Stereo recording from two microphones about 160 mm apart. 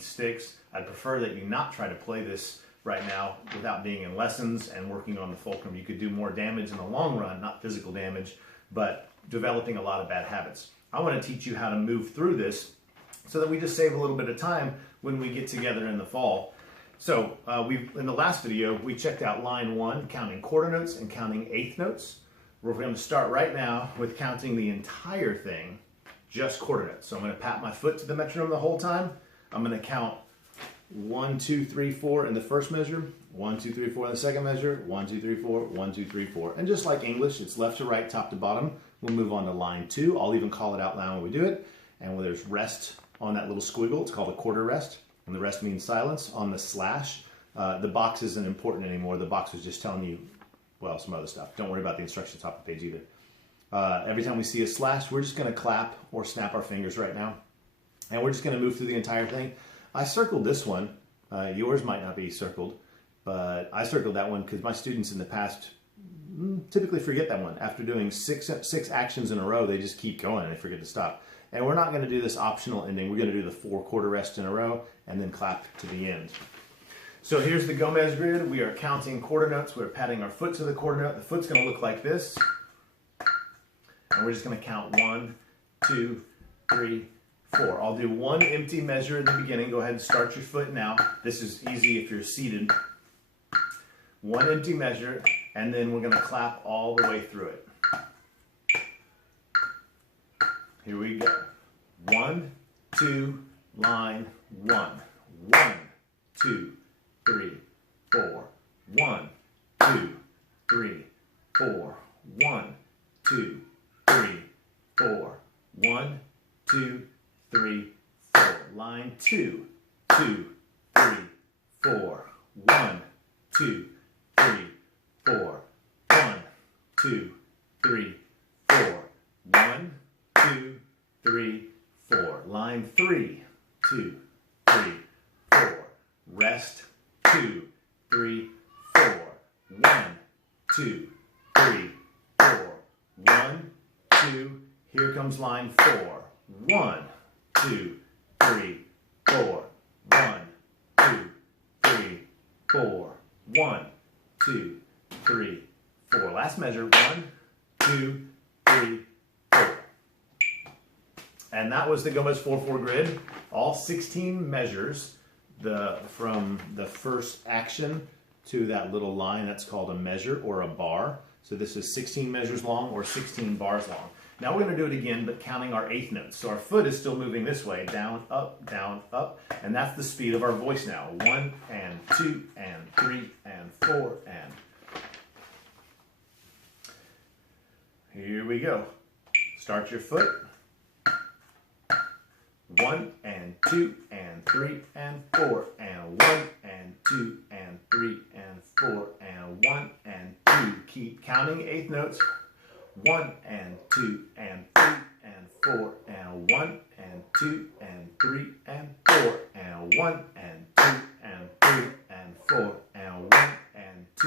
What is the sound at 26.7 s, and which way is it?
Speech, 10° right (ahead or behind).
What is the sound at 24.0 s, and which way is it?
Speech, 10° right (ahead or behind).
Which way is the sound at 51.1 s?
30° right (ahead or behind).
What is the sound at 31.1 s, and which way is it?
Speech, 25° right (ahead or behind).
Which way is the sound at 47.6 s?
30° right (ahead or behind).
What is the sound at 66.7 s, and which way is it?
Speech, 25° right (ahead or behind).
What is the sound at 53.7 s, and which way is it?
Speech, 25° right (ahead or behind).